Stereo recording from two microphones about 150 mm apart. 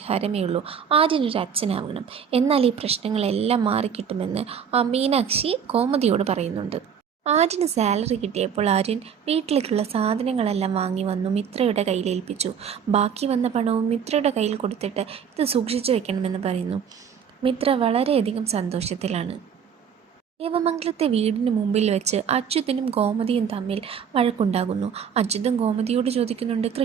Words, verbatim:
പരിഹാരമേ ഉള്ളൂ, ആര്യനൊരു അച്ഛനാവണം, എന്നാൽ ഈ പ്രശ്നങ്ങളെല്ലാം മാറിക്കിട്ടുമെന്ന് ആ മീനാക്ഷി കോമതിയോട് പറയുന്നുണ്ട്. ആര്യന് സാലറി കിട്ടിയപ്പോൾ ആര്യൻ വീട്ടിലേക്കുള്ള സാധനങ്ങളെല്ലാം വാങ്ങി വന്നു മിത്രയുടെ കയ്യിൽ ഏൽപ്പിച്ചു. ബാക്കി വന്ന പണവും മിത്രയുടെ കയ്യിൽ കൊടുത്തിട്ട് ഇത് സൂക്ഷിച്ചു വെക്കണമെന്ന് പറയുന്നു. മിത്ര വളരെയധികം സന്തോഷത്തിലാണ്. ദേവമംഗലത്തെ വീടിന് മുമ്പിൽ വെച്ച് അച്യുതനും കോമതിയും തമ്മിൽ വഴക്കുണ്ടാകുന്നു. അച്യുതൻ കോമതിയോട് ചോദിക്കുന്നുണ്ട്,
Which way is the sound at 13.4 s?
45° right (ahead or behind).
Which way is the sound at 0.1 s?
45° right (ahead or behind).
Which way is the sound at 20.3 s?
40° right (ahead or behind).